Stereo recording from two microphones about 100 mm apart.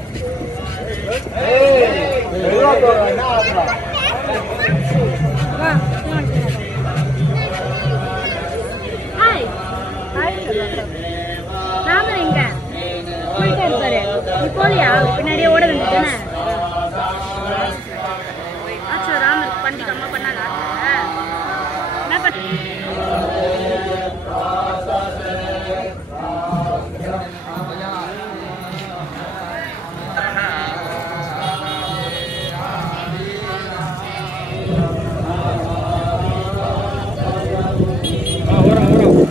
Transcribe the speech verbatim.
பின்னாடியே ஓட வேண்டியதானே? ஆச்சோ ராமர் பண்டிகை அம்மா பண்ணாங்க. என்ன பண்ண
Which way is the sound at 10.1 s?
20° left (ahead or behind).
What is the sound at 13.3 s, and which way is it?
Chatter, 15° left (ahead or behind).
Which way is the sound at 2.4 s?
25° left (ahead or behind).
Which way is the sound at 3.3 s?
35° right (ahead or behind).